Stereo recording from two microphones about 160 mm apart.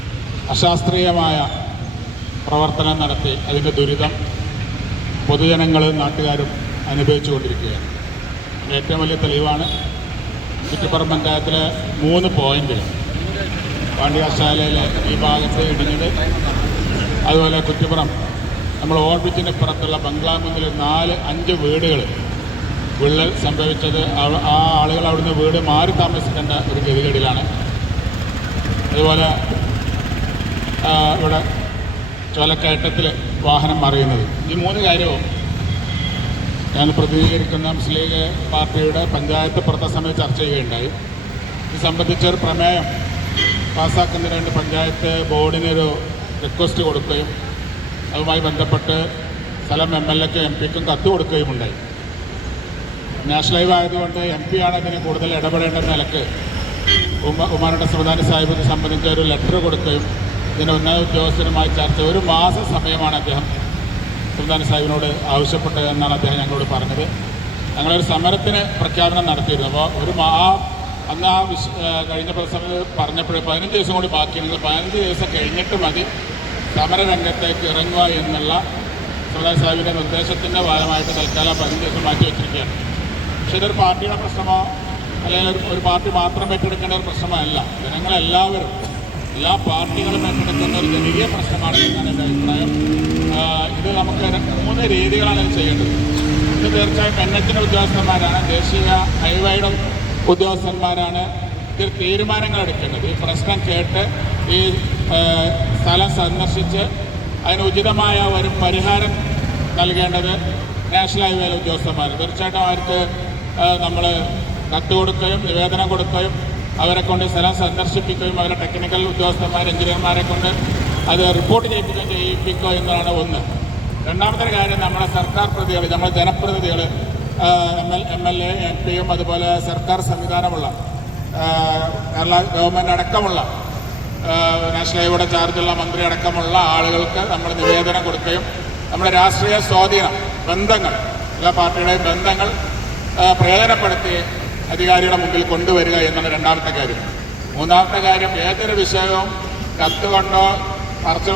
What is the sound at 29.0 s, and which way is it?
Speech, 50° left (ahead or behind).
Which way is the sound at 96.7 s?
50° left (ahead or behind).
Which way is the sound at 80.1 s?
50° left (ahead or behind).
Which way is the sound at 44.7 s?
50° left (ahead or behind).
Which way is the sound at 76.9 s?
50° left (ahead or behind).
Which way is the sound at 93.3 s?
50° left (ahead or behind).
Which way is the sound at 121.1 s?
50° left (ahead or behind).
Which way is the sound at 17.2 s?
50° left (ahead or behind).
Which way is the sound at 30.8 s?
50° left (ahead or behind).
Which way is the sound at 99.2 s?
50° left (ahead or behind).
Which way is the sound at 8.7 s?
50° left (ahead or behind).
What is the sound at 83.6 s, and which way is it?
A man's voice, 50° left (ahead or behind).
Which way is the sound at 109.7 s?
50° left (ahead or behind).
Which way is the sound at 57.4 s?
50° left (ahead or behind).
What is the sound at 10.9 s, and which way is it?
Speech, 50° left (ahead or behind).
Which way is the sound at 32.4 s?
50° left (ahead or behind).